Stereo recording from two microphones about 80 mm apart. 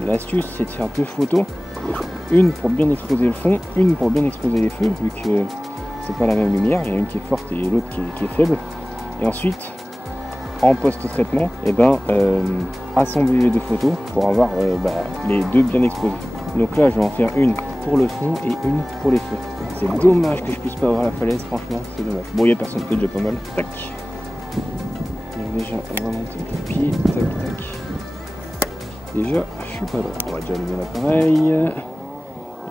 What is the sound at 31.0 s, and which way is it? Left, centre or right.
Speech, left.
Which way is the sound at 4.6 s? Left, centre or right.
Centre.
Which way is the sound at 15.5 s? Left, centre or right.
Left.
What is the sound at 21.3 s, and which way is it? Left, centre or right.
Speech, centre.